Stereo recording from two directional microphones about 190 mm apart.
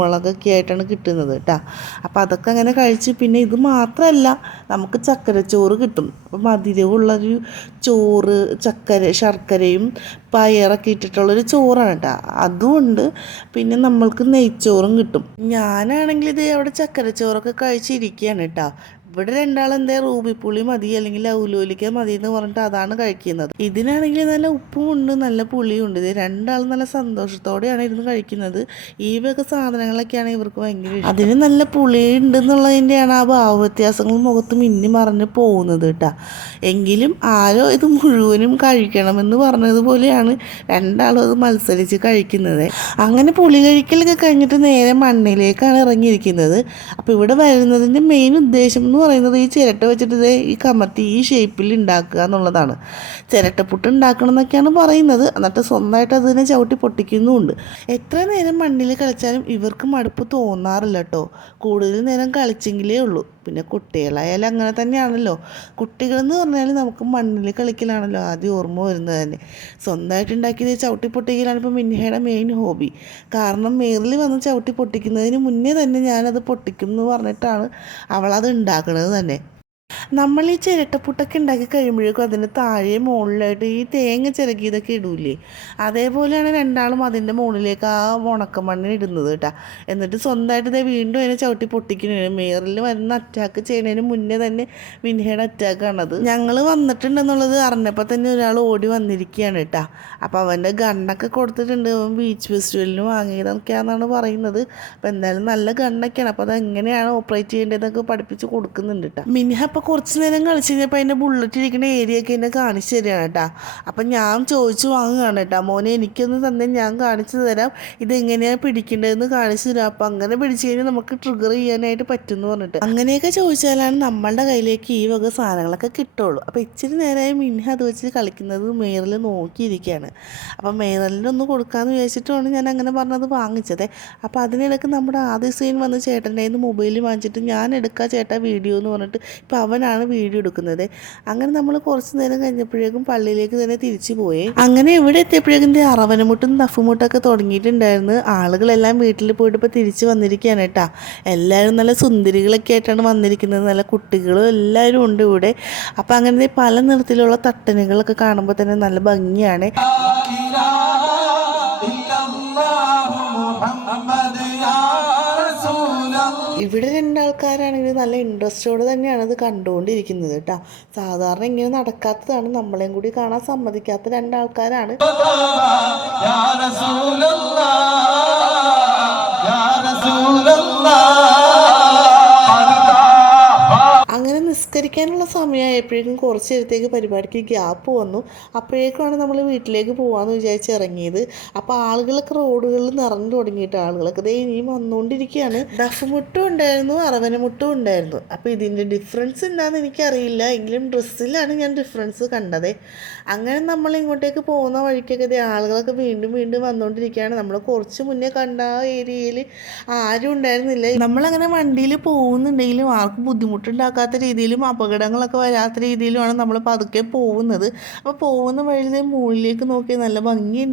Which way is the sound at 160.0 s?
10° right (ahead or behind).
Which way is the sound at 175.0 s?
5° right (ahead or behind).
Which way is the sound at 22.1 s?
45° right (ahead or behind).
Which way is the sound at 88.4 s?
40° right (ahead or behind).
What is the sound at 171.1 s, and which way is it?
A woman's voice, 50° right (ahead or behind).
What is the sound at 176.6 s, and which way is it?
Music, 5° right (ahead or behind).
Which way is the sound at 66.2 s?
40° right (ahead or behind).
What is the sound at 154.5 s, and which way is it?
A woman's voice, 50° right (ahead or behind).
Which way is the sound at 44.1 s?
45° right (ahead or behind).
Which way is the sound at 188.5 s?
45° right (ahead or behind).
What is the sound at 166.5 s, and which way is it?
A woman's voice, 45° right (ahead or behind).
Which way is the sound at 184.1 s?
45° right (ahead or behind).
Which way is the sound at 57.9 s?
45° right (ahead or behind).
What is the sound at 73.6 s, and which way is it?
Speech, 35° right (ahead or behind).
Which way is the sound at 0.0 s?
40° right (ahead or behind).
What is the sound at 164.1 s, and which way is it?
Music, 10° right (ahead or behind).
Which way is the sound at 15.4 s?
50° right (ahead or behind).